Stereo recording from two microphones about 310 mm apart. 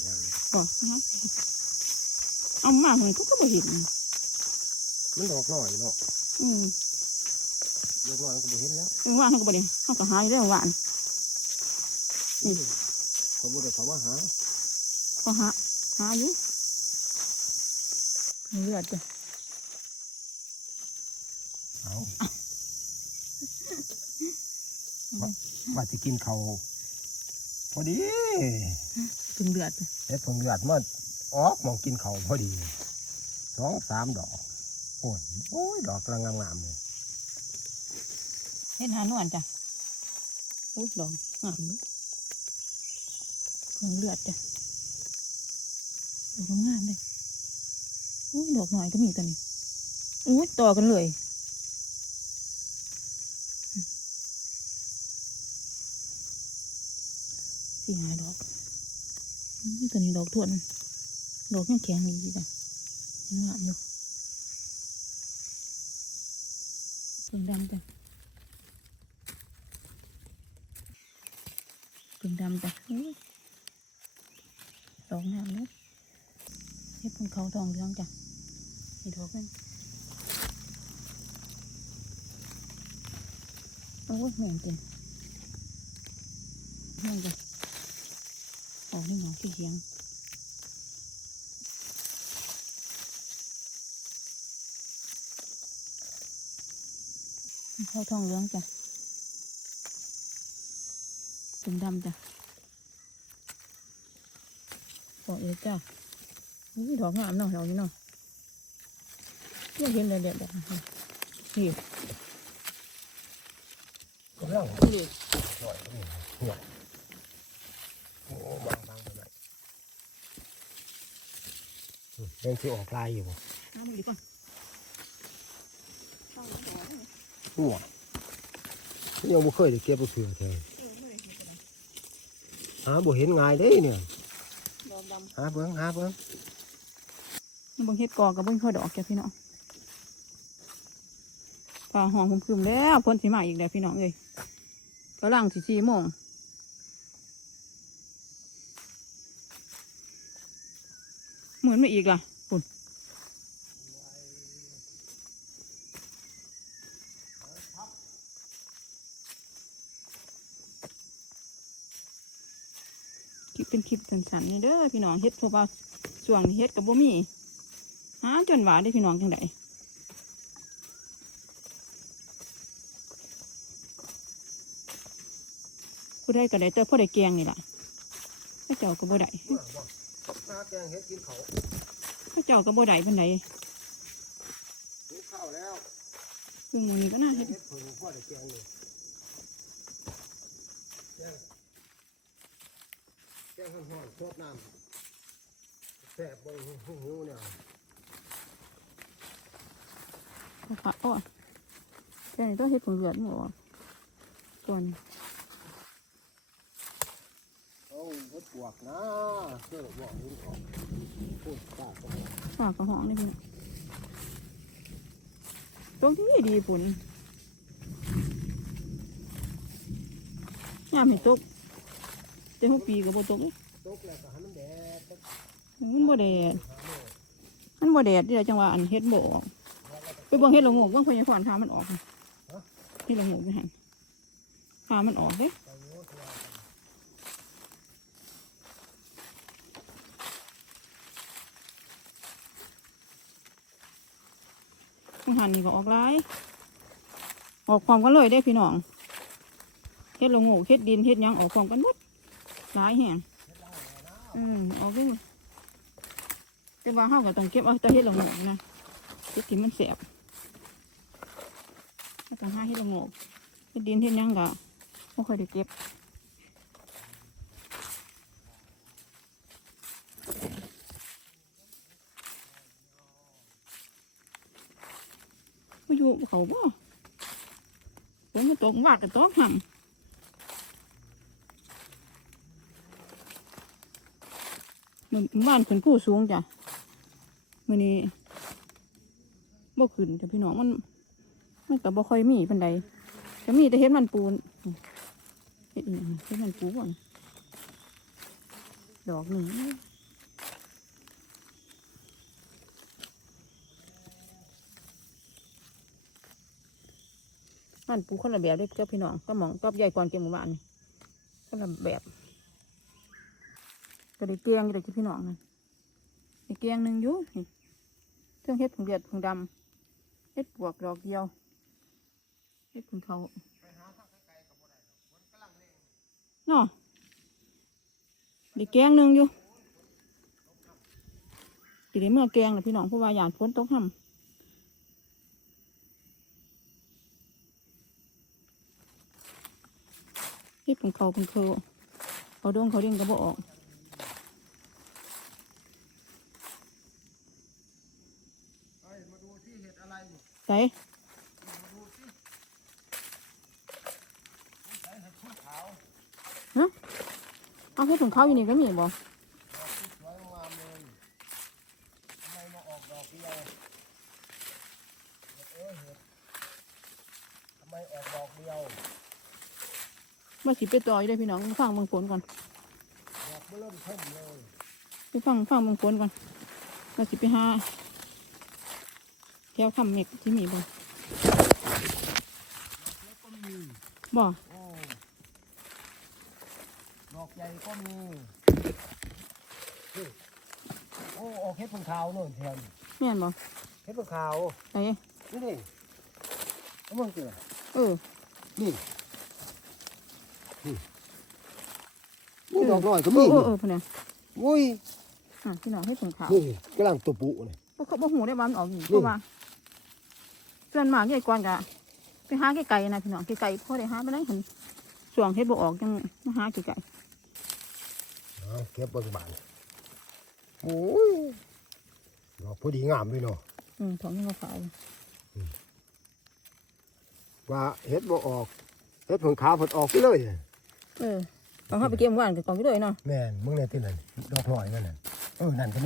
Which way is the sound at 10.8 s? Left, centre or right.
Centre.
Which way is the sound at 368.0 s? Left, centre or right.
Centre.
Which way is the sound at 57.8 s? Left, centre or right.
Left.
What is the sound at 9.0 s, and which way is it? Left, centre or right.
Cricket, left.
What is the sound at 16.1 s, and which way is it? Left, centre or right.
Insect, centre.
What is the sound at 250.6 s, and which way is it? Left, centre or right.
Speech, left.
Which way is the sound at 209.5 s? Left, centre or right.
Centre.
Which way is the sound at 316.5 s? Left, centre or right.
Centre.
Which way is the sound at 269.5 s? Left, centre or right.
Centre.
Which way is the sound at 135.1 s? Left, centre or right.
Centre.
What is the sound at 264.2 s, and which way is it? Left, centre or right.
Speech, centre.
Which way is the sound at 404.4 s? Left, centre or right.
Centre.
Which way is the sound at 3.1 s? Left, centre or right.
Left.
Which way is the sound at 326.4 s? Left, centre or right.
Left.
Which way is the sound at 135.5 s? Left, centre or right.
Centre.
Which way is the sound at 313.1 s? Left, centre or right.
Centre.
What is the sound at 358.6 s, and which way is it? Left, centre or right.
Speech, left.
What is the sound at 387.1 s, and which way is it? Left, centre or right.
Walk, centre.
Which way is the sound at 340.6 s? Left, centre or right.
Left.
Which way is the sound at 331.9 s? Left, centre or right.
Left.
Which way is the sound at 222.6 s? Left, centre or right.
Left.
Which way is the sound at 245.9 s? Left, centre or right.
Left.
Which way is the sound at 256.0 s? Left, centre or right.
Centre.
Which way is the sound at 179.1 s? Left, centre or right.
Left.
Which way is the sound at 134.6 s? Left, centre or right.
Left.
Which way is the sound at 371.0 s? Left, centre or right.
Left.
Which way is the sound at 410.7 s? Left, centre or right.
Centre.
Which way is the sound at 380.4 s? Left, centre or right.
Centre.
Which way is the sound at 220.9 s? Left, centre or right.
Left.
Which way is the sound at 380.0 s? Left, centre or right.
Left.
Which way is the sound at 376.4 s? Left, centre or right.
Centre.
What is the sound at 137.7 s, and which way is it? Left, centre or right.
Speech, centre.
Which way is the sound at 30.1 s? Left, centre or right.
Centre.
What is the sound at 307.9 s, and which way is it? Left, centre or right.
Speech, left.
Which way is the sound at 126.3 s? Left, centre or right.
Left.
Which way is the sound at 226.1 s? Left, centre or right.
Left.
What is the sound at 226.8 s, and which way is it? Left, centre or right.
Wild animals, centre.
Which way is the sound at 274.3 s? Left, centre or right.
Centre.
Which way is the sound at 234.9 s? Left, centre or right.
Left.